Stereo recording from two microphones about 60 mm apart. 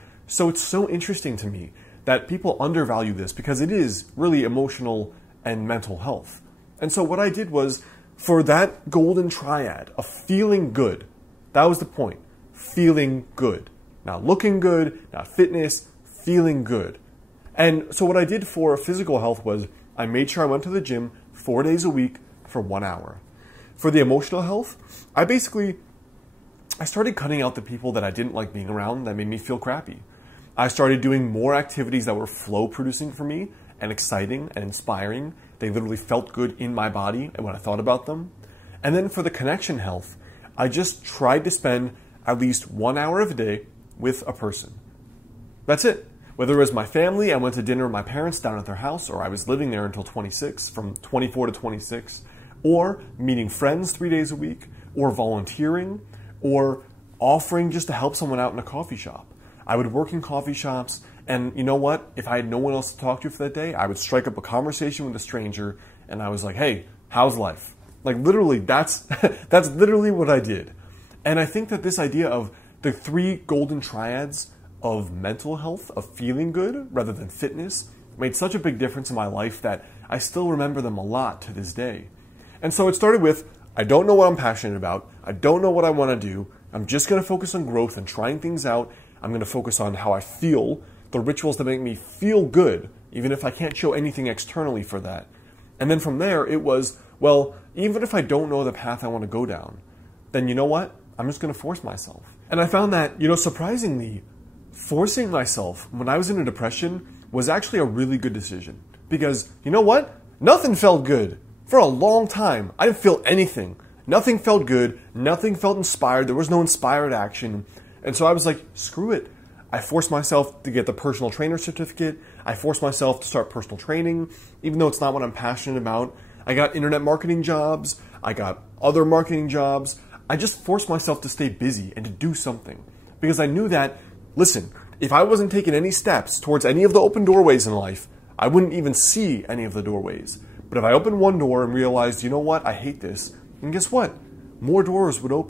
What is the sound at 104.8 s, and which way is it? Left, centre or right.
Speech, left.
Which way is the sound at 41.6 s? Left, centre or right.
Left.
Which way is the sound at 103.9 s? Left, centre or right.
Left.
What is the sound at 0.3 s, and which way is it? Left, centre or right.
Speech, left.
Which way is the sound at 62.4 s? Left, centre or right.
Left.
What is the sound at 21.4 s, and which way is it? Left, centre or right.
Speech, left.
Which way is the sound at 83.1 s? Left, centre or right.
Left.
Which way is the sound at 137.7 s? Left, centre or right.
Left.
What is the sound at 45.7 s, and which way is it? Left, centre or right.
Speech, left.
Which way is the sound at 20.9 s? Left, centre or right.
Left.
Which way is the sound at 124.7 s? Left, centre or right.
Left.